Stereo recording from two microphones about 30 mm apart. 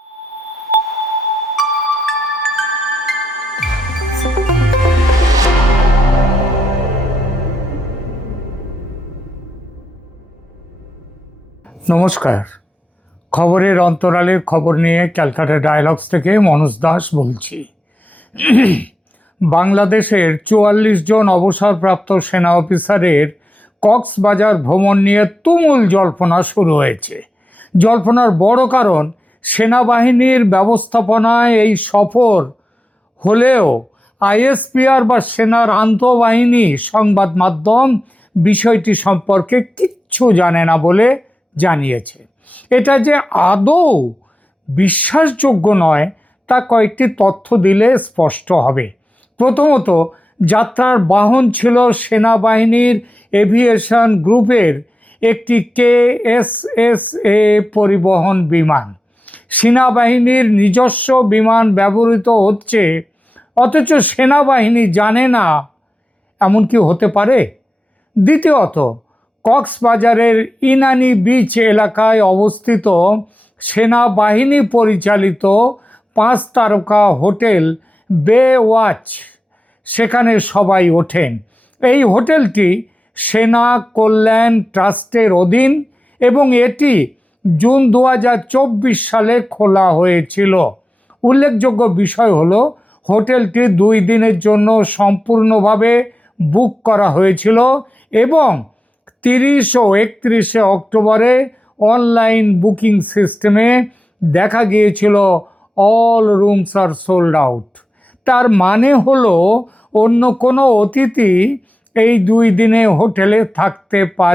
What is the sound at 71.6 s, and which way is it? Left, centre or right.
Speech, left.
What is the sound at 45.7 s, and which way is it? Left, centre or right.
Speech, left.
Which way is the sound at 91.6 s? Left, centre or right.
Left.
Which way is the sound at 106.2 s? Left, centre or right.
Left.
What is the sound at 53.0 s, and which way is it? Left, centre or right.
Speech, left.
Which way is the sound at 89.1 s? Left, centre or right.
Left.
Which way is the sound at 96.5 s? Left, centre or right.
Left.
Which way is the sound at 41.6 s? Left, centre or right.
Left.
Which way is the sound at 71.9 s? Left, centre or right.
Left.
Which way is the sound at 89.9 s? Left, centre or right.
Left.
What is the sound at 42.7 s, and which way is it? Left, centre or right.
Speech, left.